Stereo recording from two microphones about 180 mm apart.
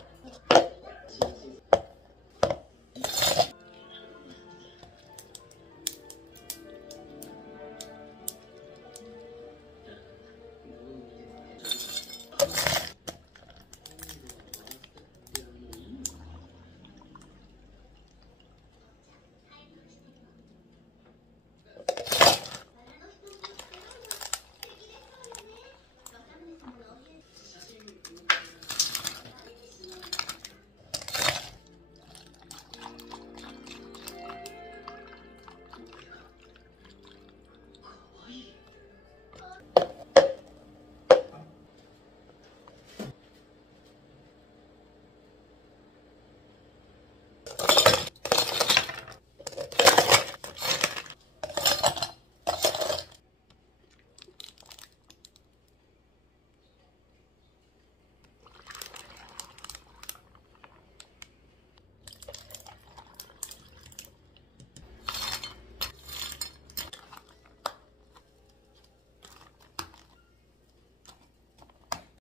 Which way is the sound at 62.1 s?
25° right (ahead or behind).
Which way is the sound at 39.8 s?
20° right (ahead or behind).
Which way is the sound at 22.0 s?
15° left (ahead or behind).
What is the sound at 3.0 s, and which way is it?
Cutlery, 30° right (ahead or behind).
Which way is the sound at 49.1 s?
15° right (ahead or behind).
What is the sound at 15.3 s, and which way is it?
Typing, 15° right (ahead or behind).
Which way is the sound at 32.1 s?
Centre (ahead or behind).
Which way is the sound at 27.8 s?
10° left (ahead or behind).